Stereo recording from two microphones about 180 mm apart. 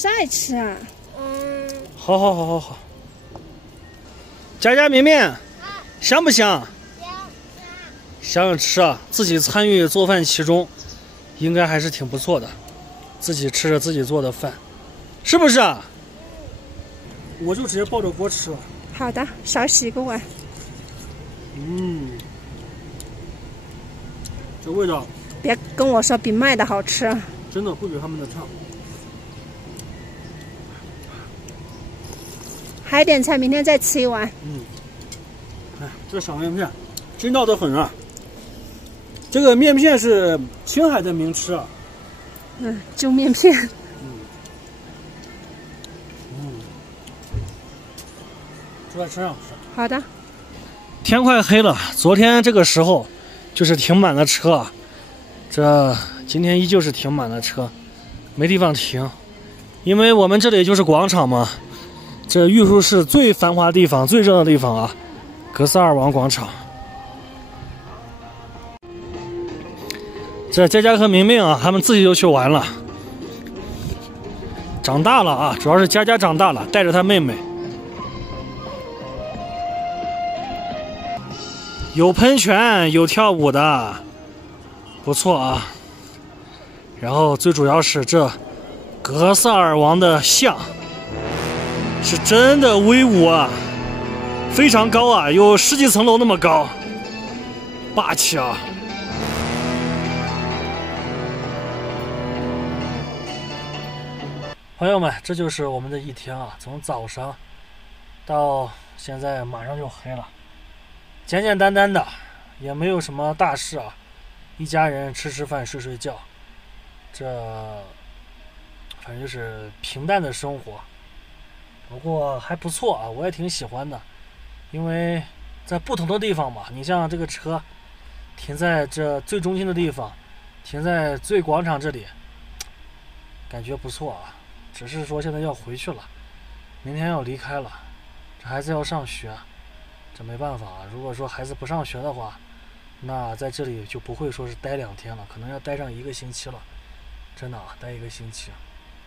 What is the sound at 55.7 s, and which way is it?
Speech, 15° left (ahead or behind).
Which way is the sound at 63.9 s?
10° left (ahead or behind).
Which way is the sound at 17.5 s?
10° right (ahead or behind).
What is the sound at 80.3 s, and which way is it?
Music, 10° right (ahead or behind).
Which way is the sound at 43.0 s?
15° right (ahead or behind).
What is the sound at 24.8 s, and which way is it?
Speech, 15° right (ahead or behind).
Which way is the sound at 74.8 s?
5° right (ahead or behind).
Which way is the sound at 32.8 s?
15° right (ahead or behind).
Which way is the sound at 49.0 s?
20° right (ahead or behind).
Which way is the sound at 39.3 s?
15° right (ahead or behind).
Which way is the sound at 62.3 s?
20° left (ahead or behind).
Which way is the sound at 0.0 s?
45° left (ahead or behind).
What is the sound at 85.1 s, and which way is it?
Speech, centre (ahead or behind).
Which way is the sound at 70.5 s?
5° right (ahead or behind).